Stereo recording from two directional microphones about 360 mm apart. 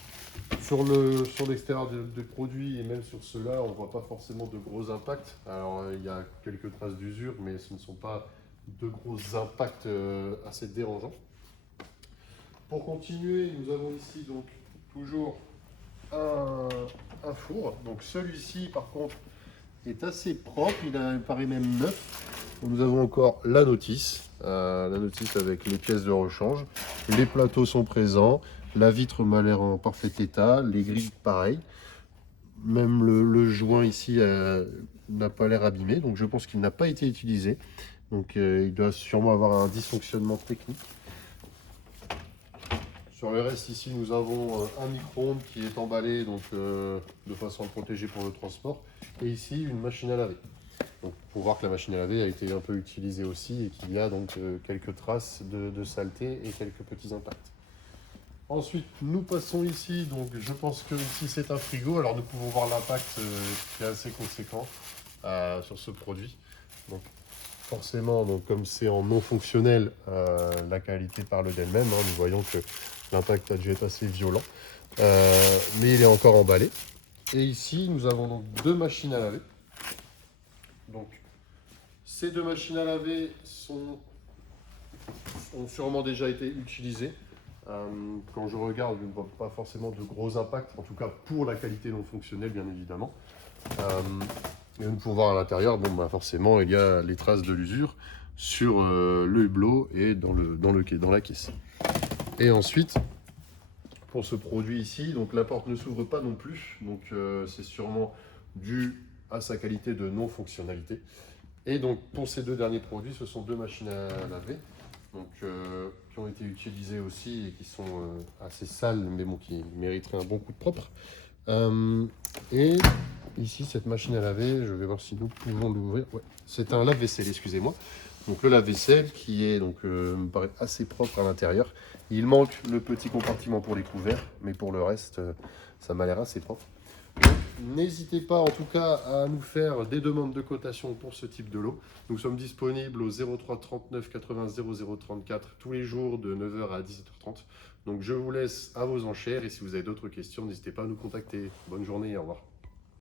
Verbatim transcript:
Sur le sur l'extérieur des de produits et même sur ceux-là, on ne voit pas forcément de gros impacts. Alors il y a quelques traces d'usure, mais ce ne sont pas de gros impacts euh, assez dérangeants. Pour continuer, nous avons ici donc toujours un, un four. Donc celui-ci par contre est assez propre, il, a, il paraît même neuf. Donc, nous avons encore la notice, euh, la notice avec les pièces de rechange. Les plateaux sont présents. La vitre m'a l'air en parfait état, les grilles pareil. Même le, le joint ici euh, n'a pas l'air abîmé, donc je pense qu'il n'a pas été utilisé. Donc euh, il doit sûrement avoir un dysfonctionnement technique. Sur le reste ici nous avons un micro-ondes qui est emballé donc, euh, de façon à le protéger pour le transport. Et ici une machine à laver. Donc pour voir que la machine à laver a été un peu utilisée aussi et qu'il y a donc euh, quelques traces de, de saleté et quelques petits impacts. Ensuite, nous passons ici, donc je pense que ici c'est un frigo, alors nous pouvons voir l'impact euh, qui est assez conséquent euh, sur ce produit. Donc forcément, donc, comme c'est en non fonctionnel, euh, la qualité parle d'elle-même, hein, nous voyons que l'impact a dû être assez violent, euh, mais il est encore emballé. Et ici, nous avons donc deux machines à laver. Donc ces deux machines à laver sont, ont sûrement déjà été utilisées. Euh, quand je regarde, je ne vois pas forcément de gros impacts, en tout cas pour la qualité non fonctionnelle, bien évidemment. Euh, et nous pouvons voir à l'intérieur, bon, bah forcément, il y a les traces de l'usure sur euh, le hublot et dans, le, dans, le, dans la caisse. Et ensuite, pour ce produit ici, donc la porte ne s'ouvre pas non plus, donc euh, c'est sûrement dû à sa qualité de non fonctionnalité. Et donc pour ces deux derniers produits, ce sont deux machines à laver. Donc, euh, qui ont été utilisés aussi et qui sont euh, assez sales, mais bon, qui mériteraient un bon coup de propre. Euh, et ici, cette machine à laver, je vais voir si nous pouvons l'ouvrir. Ouais, c'est un lave-vaisselle, excusez-moi. Donc le lave-vaisselle qui est donc euh, me paraît assez propre à l'intérieur. Il manque le petit compartiment pour les couverts, mais pour le reste, euh, ça m'a l'air assez propre. N'hésitez pas en tout cas à nous faire des demandes de cotation pour ce type de lot. Nous sommes disponibles au zéro trois trente-neuf quatre-vingts zéro zéro trente-quatre tous les jours de neuf heures à dix-sept heures trente. Donc je vous laisse à vos enchères et si vous avez d'autres questions, n'hésitez pas à nous contacter. Bonne journée, au revoir.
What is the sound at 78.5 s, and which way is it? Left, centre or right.
Speech, centre.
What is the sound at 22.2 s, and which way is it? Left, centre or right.
Speech, centre.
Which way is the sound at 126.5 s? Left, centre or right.
Centre.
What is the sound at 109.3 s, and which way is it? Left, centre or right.
Speech, centre.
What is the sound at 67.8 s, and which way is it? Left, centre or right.
Speech, centre.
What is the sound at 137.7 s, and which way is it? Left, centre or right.
Speech, centre.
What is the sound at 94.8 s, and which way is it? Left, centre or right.
Speech, centre.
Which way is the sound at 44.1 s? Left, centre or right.
Centre.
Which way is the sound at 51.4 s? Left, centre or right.
Centre.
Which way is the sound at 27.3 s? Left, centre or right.
Centre.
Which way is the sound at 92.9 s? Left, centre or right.
Centre.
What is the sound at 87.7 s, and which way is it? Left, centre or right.
Speech, centre.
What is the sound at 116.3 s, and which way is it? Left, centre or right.
Speech, centre.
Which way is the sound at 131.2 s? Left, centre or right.
Centre.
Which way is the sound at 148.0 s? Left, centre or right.
Centre.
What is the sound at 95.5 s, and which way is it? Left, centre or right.
Speech, centre.